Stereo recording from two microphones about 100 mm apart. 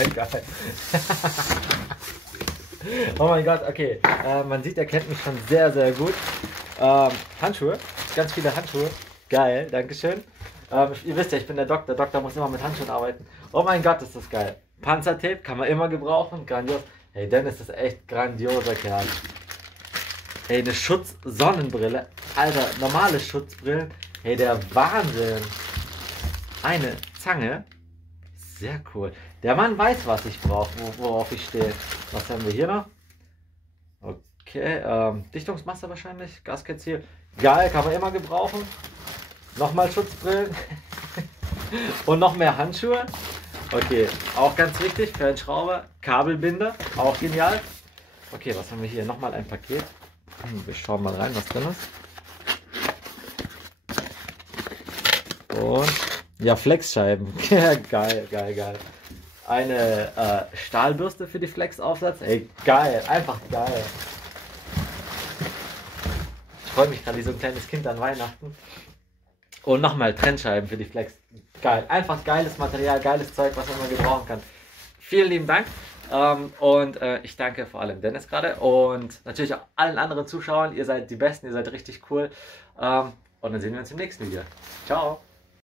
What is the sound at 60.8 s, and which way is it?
Speech, 15° left (ahead or behind).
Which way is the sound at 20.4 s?
Centre (ahead or behind).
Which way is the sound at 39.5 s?
5° right (ahead or behind).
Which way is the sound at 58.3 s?
Centre (ahead or behind).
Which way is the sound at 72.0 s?
10° right (ahead or behind).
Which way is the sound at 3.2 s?
30° left (ahead or behind).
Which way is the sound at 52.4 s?
35° right (ahead or behind).